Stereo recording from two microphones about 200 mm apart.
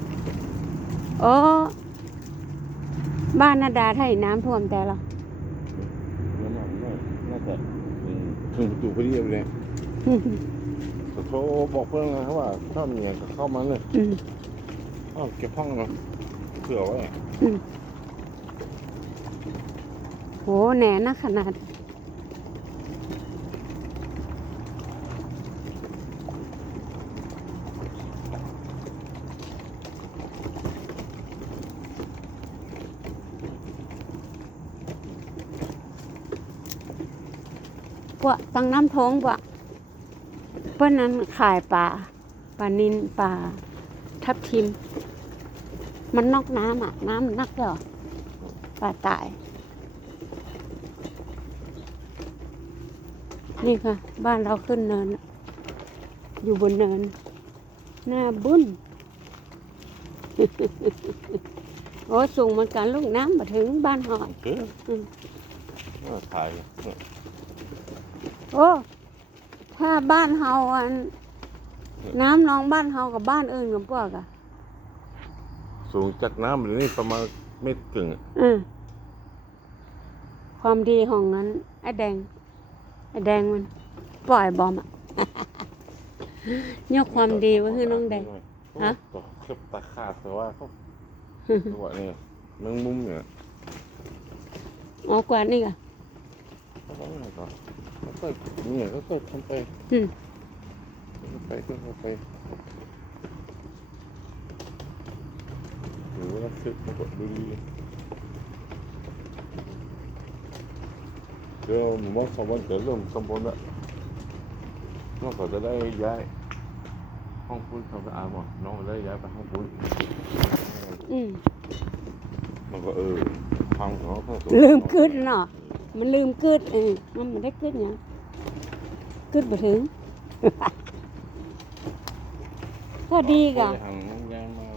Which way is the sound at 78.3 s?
10° right (ahead or behind).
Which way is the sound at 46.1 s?
10° left (ahead or behind).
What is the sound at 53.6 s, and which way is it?
Speech, 15° left (ahead or behind).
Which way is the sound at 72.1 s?
20° right (ahead or behind).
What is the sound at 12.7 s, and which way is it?
Speech, 20° right (ahead or behind).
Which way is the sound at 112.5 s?
30° left (ahead or behind).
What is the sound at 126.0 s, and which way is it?
Speech, 25° left (ahead or behind).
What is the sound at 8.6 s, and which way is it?
Speech, centre (ahead or behind).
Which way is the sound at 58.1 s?
35° right (ahead or behind).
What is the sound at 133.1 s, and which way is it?
Speech, 30° right (ahead or behind).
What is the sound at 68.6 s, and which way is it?
A woman's voice, 15° right (ahead or behind).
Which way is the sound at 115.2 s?
10° right (ahead or behind).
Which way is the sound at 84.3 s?
5° left (ahead or behind).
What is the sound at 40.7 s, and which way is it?
Speech, 5° right (ahead or behind).